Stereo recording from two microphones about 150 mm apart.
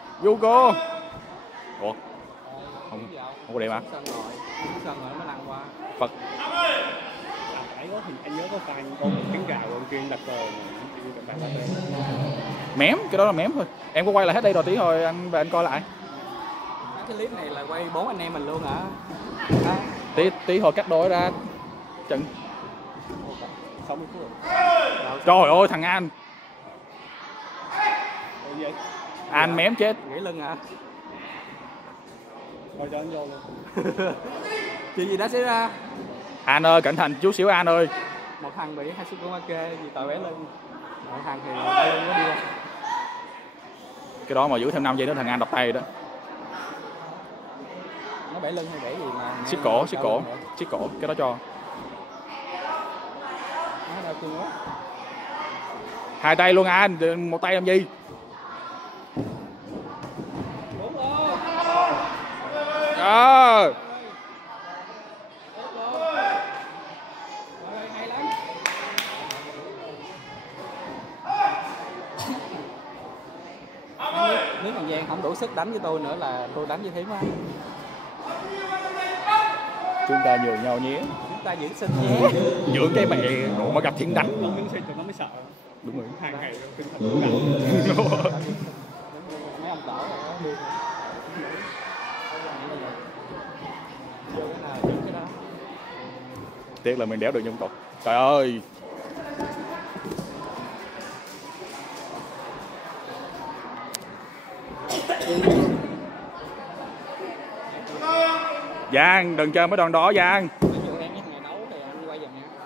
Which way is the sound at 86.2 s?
55° right (ahead or behind).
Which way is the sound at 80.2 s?
10° right (ahead or behind).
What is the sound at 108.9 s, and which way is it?
Speech, 10° right (ahead or behind).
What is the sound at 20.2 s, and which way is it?
Speech, centre (ahead or behind).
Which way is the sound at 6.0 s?
5° left (ahead or behind).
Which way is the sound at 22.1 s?
10° left (ahead or behind).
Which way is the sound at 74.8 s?
35° right (ahead or behind).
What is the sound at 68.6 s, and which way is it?
Clapping, 55° right (ahead or behind).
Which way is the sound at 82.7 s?
Centre (ahead or behind).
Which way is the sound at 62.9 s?
5° left (ahead or behind).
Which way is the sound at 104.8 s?
30° right (ahead or behind).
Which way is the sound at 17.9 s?
25° right (ahead or behind).